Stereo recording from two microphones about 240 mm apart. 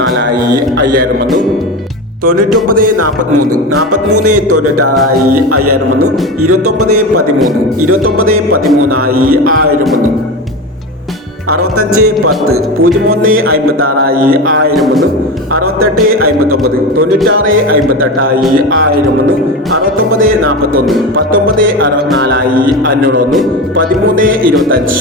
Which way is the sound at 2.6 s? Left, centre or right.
Right.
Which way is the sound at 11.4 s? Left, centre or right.
Right.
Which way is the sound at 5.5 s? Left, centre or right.
Right.